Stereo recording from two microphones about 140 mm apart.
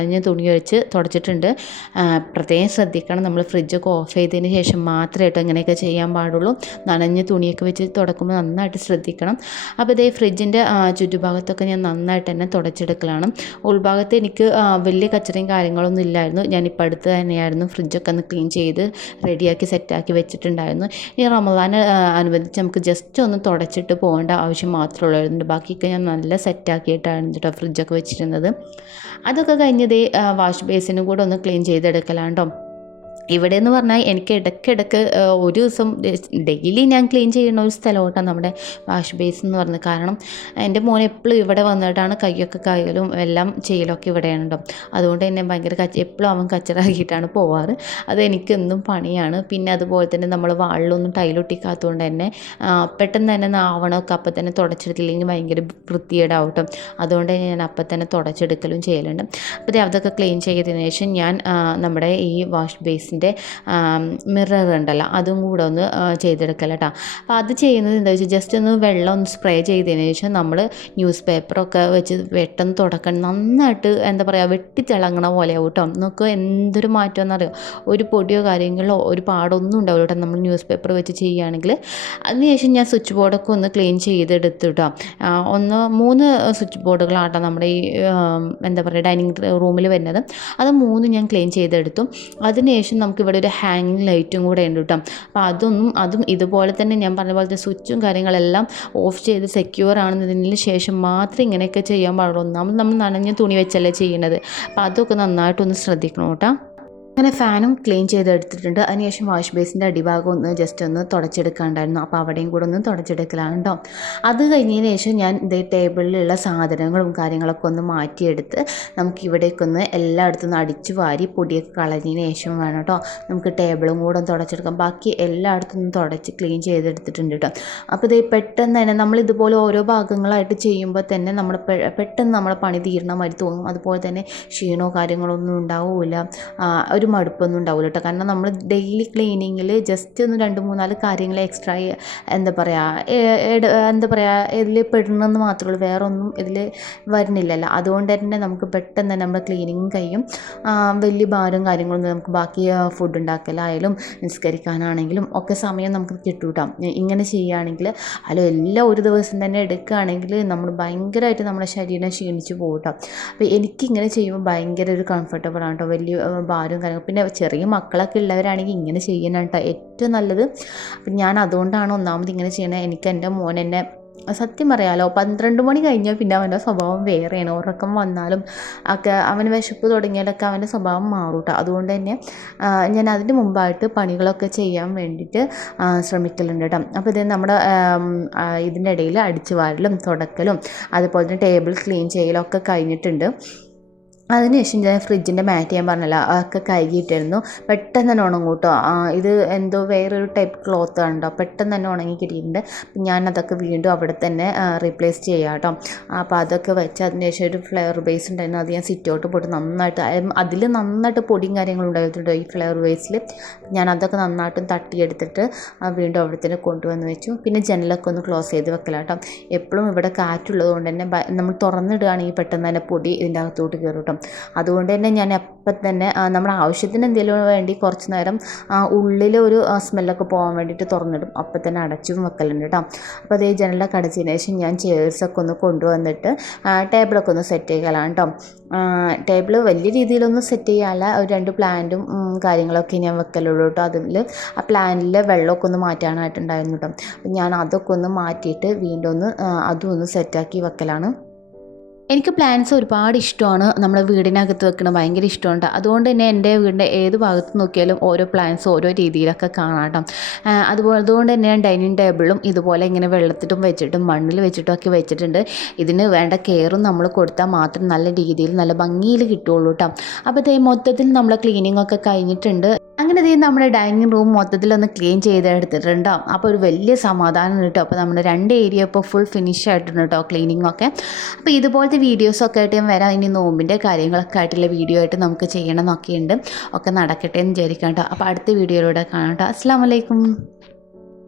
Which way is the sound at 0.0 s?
60° left (ahead or behind).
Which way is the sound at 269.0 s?
60° left (ahead or behind).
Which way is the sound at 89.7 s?
70° left (ahead or behind).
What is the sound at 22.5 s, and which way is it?
A woman's voice, 60° left (ahead or behind).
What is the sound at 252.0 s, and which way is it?
Speech, 70° left (ahead or behind).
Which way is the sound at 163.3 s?
30° left (ahead or behind).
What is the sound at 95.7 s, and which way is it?
A woman's voice, 40° left (ahead or behind).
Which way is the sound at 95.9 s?
60° left (ahead or behind).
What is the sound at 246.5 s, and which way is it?
A woman's voice, 35° left (ahead or behind).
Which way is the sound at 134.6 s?
45° left (ahead or behind).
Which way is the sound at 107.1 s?
55° left (ahead or behind).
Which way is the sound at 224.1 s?
30° left (ahead or behind).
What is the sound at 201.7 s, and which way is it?
A woman's voice, 25° left (ahead or behind).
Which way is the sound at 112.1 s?
50° left (ahead or behind).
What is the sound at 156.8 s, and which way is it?
A woman's voice, 40° left (ahead or behind).